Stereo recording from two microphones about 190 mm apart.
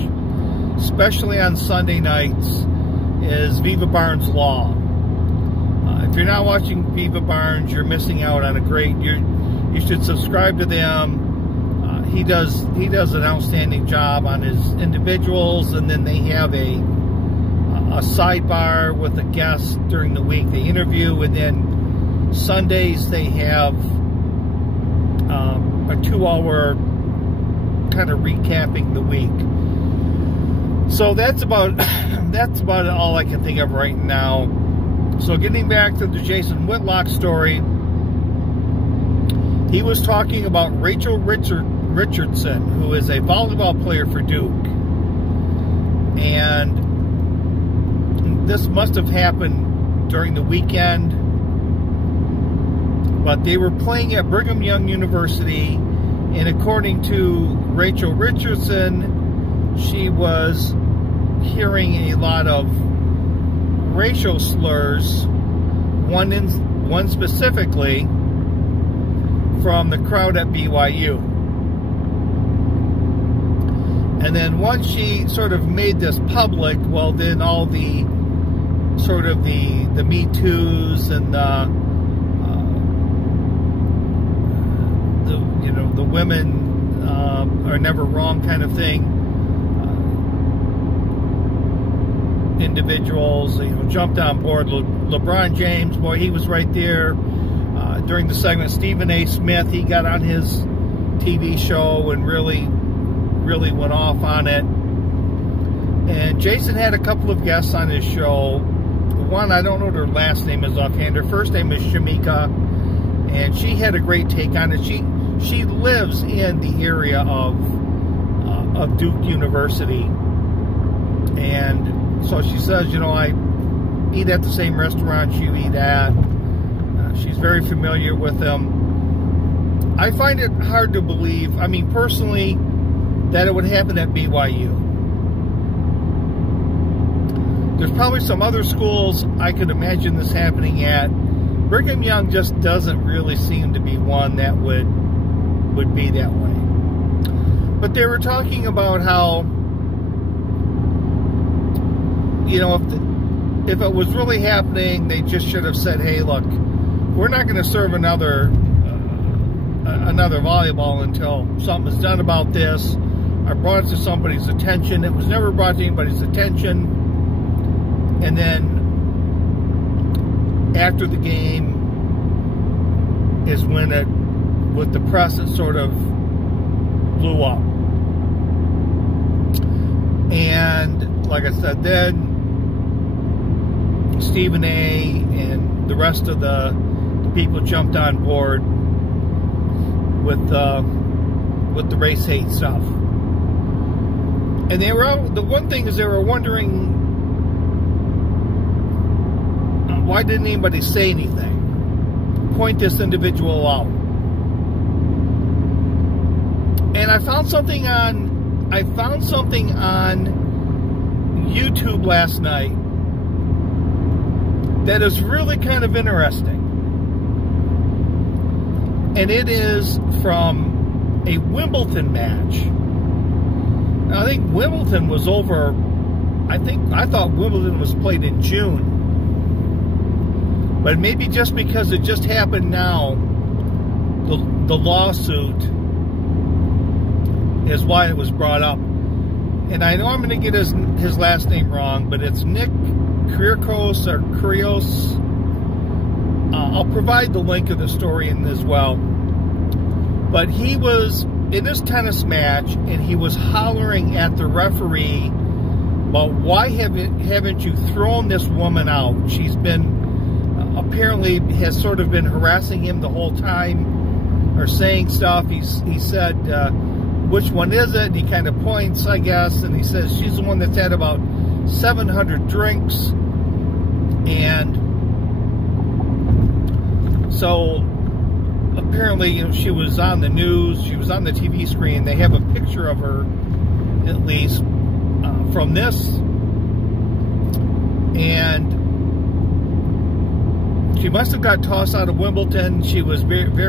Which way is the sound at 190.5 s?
25° left (ahead or behind).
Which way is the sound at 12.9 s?
25° left (ahead or behind).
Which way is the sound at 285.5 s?
30° left (ahead or behind).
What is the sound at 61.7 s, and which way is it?
Speech, 25° left (ahead or behind).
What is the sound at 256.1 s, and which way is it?
Speech, 25° left (ahead or behind).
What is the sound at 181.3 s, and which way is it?
Speech, 25° left (ahead or behind).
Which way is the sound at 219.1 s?
25° left (ahead or behind).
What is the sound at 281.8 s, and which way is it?
Speech, 25° left (ahead or behind).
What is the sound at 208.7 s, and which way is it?
Speech, 30° left (ahead or behind).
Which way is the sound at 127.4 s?
25° left (ahead or behind).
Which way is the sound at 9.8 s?
25° left (ahead or behind).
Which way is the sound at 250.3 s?
25° left (ahead or behind).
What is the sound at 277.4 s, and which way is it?
Speech, 30° left (ahead or behind).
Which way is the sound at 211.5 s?
25° left (ahead or behind).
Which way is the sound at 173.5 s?
25° left (ahead or behind).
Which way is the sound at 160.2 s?
30° left (ahead or behind).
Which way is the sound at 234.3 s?
25° left (ahead or behind).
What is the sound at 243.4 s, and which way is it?
Speech, 30° left (ahead or behind).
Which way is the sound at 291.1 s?
25° left (ahead or behind).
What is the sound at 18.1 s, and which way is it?
Speech, 25° left (ahead or behind).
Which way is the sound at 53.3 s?
25° left (ahead or behind).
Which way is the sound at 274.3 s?
25° left (ahead or behind).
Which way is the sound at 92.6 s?
25° left (ahead or behind).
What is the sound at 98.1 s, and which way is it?
Speech, 25° left (ahead or behind).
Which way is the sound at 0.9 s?
25° left (ahead or behind).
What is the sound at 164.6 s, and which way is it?
Speech, 25° left (ahead or behind).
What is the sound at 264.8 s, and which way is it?
Speech, 25° left (ahead or behind).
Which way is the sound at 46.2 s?
25° left (ahead or behind).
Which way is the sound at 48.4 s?
25° left (ahead or behind).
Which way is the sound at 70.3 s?
25° left (ahead or behind).